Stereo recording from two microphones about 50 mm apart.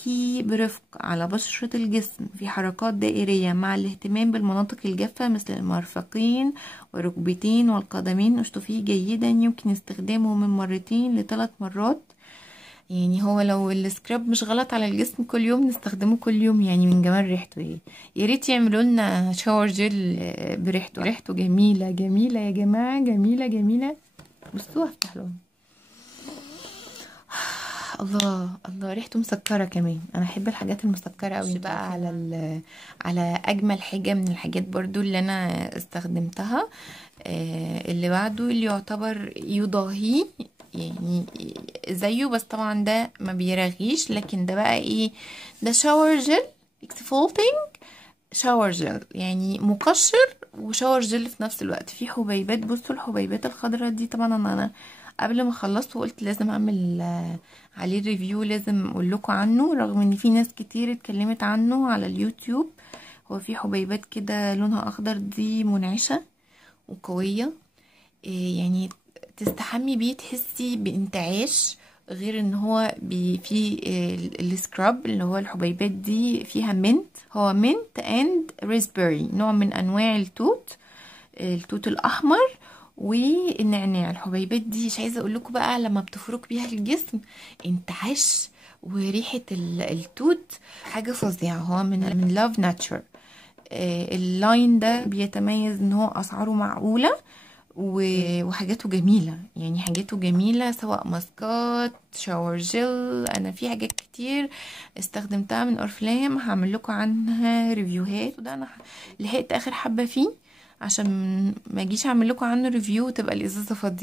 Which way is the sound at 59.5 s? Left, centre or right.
Left.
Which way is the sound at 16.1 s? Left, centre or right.
Left.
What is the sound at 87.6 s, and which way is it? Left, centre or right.
A woman's voice, centre.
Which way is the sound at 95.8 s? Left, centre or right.
Left.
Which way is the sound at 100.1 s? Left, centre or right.
Centre.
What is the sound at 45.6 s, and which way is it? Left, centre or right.
Speech, centre.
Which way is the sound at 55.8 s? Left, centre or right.
Centre.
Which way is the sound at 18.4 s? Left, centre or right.
Centre.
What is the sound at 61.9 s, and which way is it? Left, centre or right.
Speech, left.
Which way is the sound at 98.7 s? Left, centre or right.
Centre.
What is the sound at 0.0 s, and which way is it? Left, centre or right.
Speech, left.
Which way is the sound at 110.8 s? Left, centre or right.
Centre.